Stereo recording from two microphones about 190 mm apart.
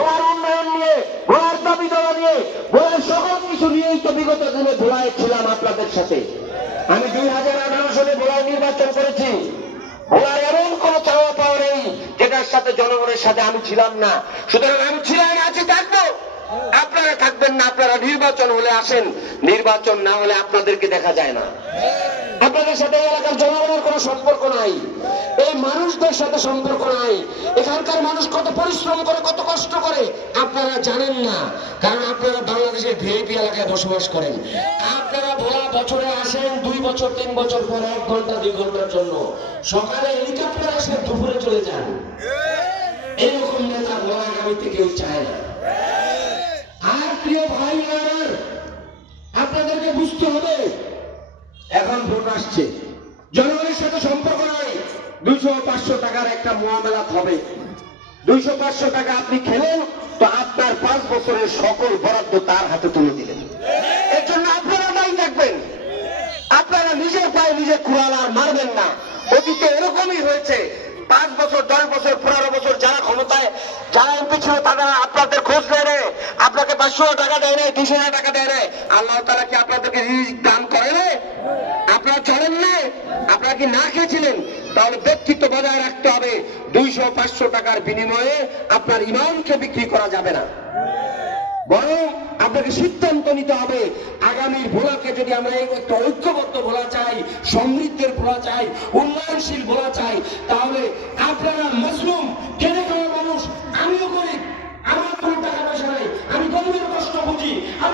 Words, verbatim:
গোয়ার উন্নয়ন নিয়ে, গোয়ার দাবি দেওয়া নিয়ে, গোয়ার সকল কিছু নিয়েই তো বিগত দিনে ভোলায় ছিলাম আপনাদের সাথে। আমি দুই হাজার আঠারো সালে ভোলায় নির্বাচন করেছি। ভোলায় এমন কোন চাওয়া পাওয়া নেই যেটার সাথে জনগণের সাথে আমি ছিলাম না। সুতরাং আমি ছিলাম, আছি, থাকবো। আপনারা থাকবেন না, আপনারা নির্বাচন হলে আসেন, নির্বাচন না হলে আপনাদেরকে দেখা যায় না। আপনাদের সাথে এই এলাকার জনগণের কোনো সম্পর্ক নাই, এই মানুষদের সাথে সম্পর্ক নাই। এখানকার মানুষ কত পরিশ্রম করে, কত কষ্ট করে আপনারা জানেন না, কারণ আপনারা বাংলাদেশের ভিআইপি এলাকায় বসবাস করেন। আপনারা ভোলা বছরে আসেন দুই বছর তিন বছর পর এক ঘন্টা দুই ঘন্টার জন্য, সকালে হেলিকপ্টার আসে, দুপুরে চলে যান। এইরকম নেতা ভোলা আগামীতে কেউ চায় না। আর প্রিয় ভাই আমার, আপনাদেরকে বুঝতে হবে, এখন ভোট আসছে, জনগণের সাথে সম্পর্ক নাই। দুইশো পাঁচশো টাকার একটা মুআমালাত হবে, দুইশো পাঁচশো টাকা আপনি খেলেন তো আপনার পাঁচ বছরের সকল বরাদ্দ তার হাতে তুলে দিলেন। এর জন্য আপনারা দায়ী থাকবেন। আপনারা নিজের পায়ে নিজে কুড়াল আর মারবেন না। অতীতে এরকমই হয়েছে, পাঁচ বছর দশ বছর পনেরো বছর যারা ক্ষমতায়, যারা এমপি ছিল, তারা আপনাদের খোঁজ নেয়, আপনাকে পাঁচশো টাকা দেয় নাই, দুশো টাকা দেয় নাই। আল্লাহ তাআলা কি আপনাদেরকে রিজিক দান করে না? আপনারা চলেন না? আপনারা কি না খেয়েছিলেন? তাহলে ব্যক্তিত্ব বজায় রাখতে হবে। দুইশো পাঁচশো টাকার বিনিময়ে আপনার ইমানকে বিক্রি করা যাবে না, বরং আপনাকে সিদ্ধান্ত নিতে হবে আগামীর ভোলাকে যদি আমরা একটা ঐক্যবদ্ধ ভোলা চাই, সমৃদ্ধের ভোলা চাই, উন্নয়নশীল ভোলা চাই, তাহলে আপনারা মজলুম কেড়ে খাওয়া মানুষ, আমিও গরিব, আমার কোনো টাকা পয়সা নাই, আমি গরিবের কষ্ট বুঝি।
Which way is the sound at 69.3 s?
50° right (ahead or behind).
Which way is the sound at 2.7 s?
20° left (ahead or behind).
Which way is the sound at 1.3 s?
10° left (ahead or behind).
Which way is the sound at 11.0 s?
45° left (ahead or behind).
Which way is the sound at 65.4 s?
50° right (ahead or behind).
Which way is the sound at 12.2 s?
45° left (ahead or behind).